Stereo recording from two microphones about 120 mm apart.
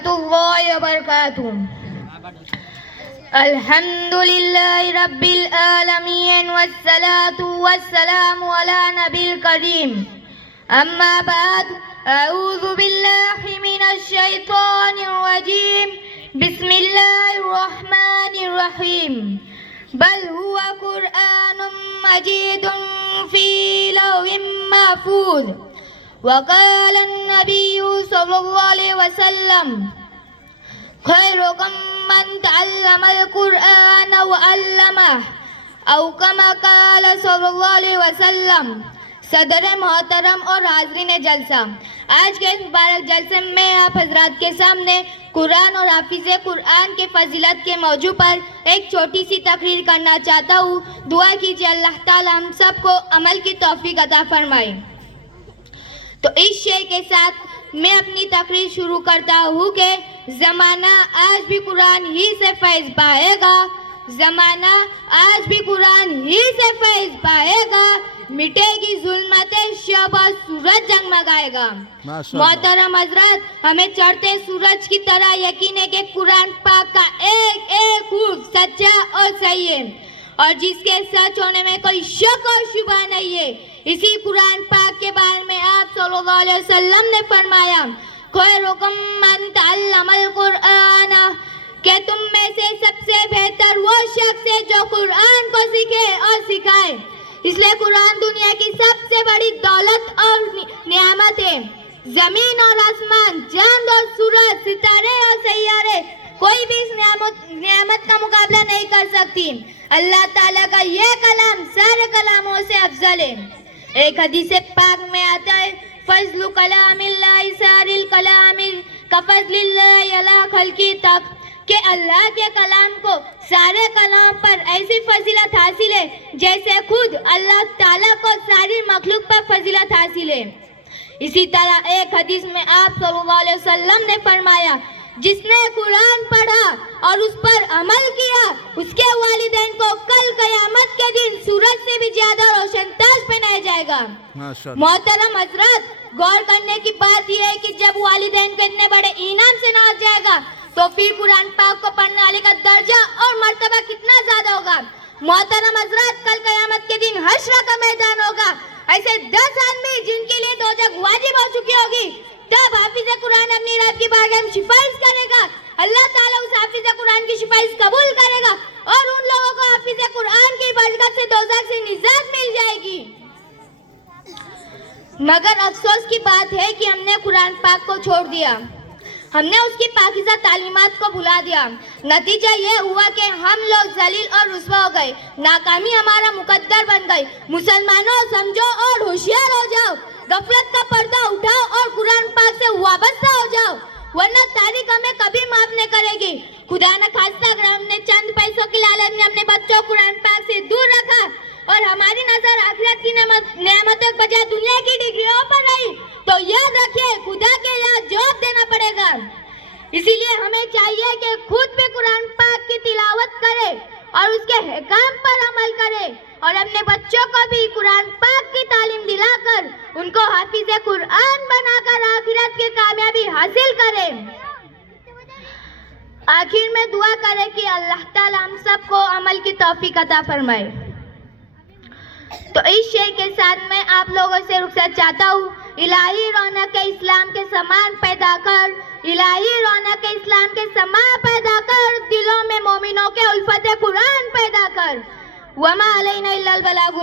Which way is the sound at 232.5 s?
35° left (ahead or behind).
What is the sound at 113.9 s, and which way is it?
A child's voice, 65° left (ahead or behind).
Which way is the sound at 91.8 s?
40° left (ahead or behind).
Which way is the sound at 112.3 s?
65° left (ahead or behind).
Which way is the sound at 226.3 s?
35° left (ahead or behind).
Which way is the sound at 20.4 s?
40° left (ahead or behind).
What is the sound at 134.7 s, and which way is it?
A woman's voice, 45° left (ahead or behind).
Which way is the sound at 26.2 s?
40° left (ahead or behind).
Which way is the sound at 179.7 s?
45° left (ahead or behind).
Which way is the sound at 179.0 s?
45° left (ahead or behind).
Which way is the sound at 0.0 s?
15° left (ahead or behind).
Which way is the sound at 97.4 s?
35° left (ahead or behind).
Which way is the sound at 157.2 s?
30° left (ahead or behind).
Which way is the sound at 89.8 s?
45° left (ahead or behind).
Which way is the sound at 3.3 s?
15° left (ahead or behind).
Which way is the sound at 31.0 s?
35° left (ahead or behind).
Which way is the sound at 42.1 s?
50° left (ahead or behind).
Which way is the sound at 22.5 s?
35° left (ahead or behind).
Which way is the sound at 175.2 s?
45° left (ahead or behind).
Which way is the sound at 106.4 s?
45° left (ahead or behind).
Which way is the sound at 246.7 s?
55° left (ahead or behind).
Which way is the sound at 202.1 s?
50° left (ahead or behind).